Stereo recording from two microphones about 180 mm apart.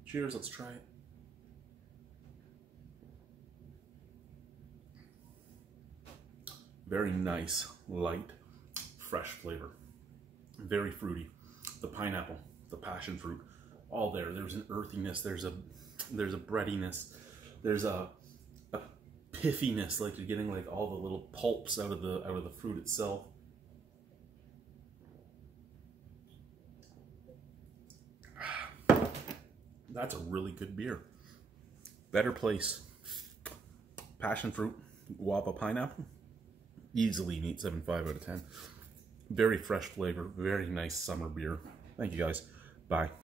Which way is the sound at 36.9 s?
Centre (ahead or behind).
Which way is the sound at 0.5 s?
10° right (ahead or behind).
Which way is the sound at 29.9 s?
10° right (ahead or behind).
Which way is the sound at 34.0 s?
10° left (ahead or behind).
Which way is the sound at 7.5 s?
5° right (ahead or behind).